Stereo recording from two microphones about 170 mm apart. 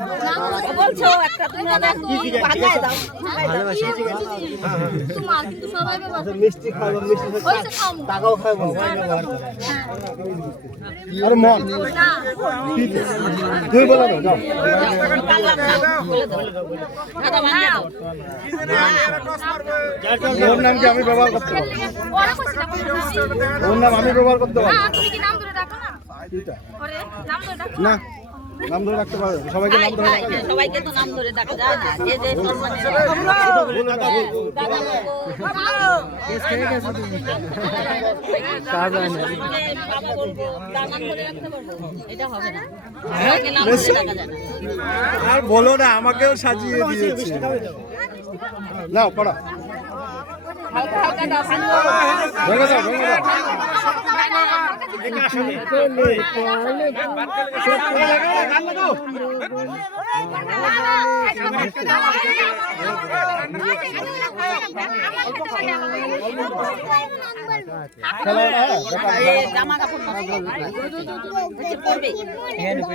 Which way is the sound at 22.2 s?
10° left (ahead or behind).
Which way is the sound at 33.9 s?
25° right (ahead or behind).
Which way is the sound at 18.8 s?
35° right (ahead or behind).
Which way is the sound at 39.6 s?
35° right (ahead or behind).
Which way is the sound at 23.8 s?
75° left (ahead or behind).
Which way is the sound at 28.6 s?
45° left (ahead or behind).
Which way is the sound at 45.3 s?
65° left (ahead or behind).